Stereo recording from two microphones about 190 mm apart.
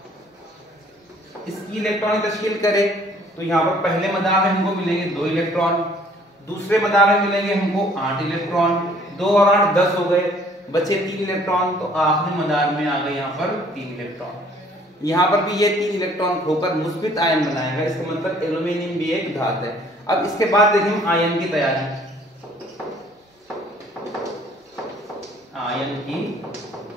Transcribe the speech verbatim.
इसकी इलेक्ट्रॉनिक तश्कील करें तो यहाँ पर पहले मदार में हमको मिलेंगे दो इलेक्ट्रॉन, दूसरे मदार में मिलेंगे हमको आठ इलेक्ट्रॉन, दो और आठ दस हो गए, बचे तीन इलेक्ट्रॉन, तो आखिरी मदार में आ गए यहाँ पर तीन इलेक्ट्रॉन। यहाँ पर भी ये तीन इलेक्ट्रॉन खोकर मुस्बित आयन बनाएगा, इसका मतलब एल्यूमीनियम भी एक धातु है। अब इसके बाद देखिए आयन की तैयारी, आयन की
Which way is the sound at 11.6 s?
Centre (ahead or behind).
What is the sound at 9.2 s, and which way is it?
A man's voice, centre (ahead or behind).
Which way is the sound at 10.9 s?
20° left (ahead or behind).